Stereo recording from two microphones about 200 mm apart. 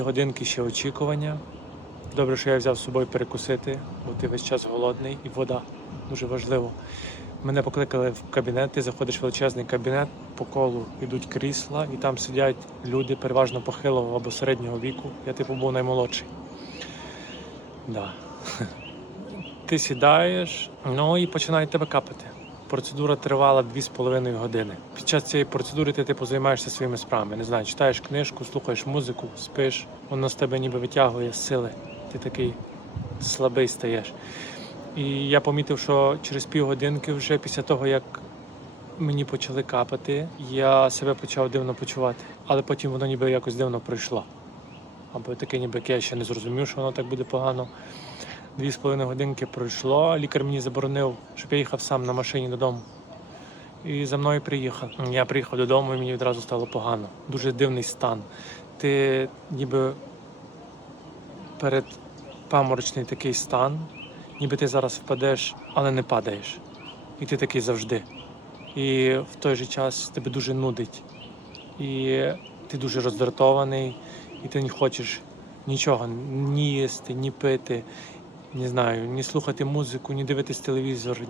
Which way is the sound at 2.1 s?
5° left (ahead or behind).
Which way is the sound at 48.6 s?
5° left (ahead or behind).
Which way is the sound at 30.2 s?
5° left (ahead or behind).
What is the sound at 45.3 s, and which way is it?
Speech, 5° left (ahead or behind).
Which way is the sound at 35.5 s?
5° left (ahead or behind).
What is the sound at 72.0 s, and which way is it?
Speech, 5° left (ahead or behind).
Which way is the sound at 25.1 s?
5° left (ahead or behind).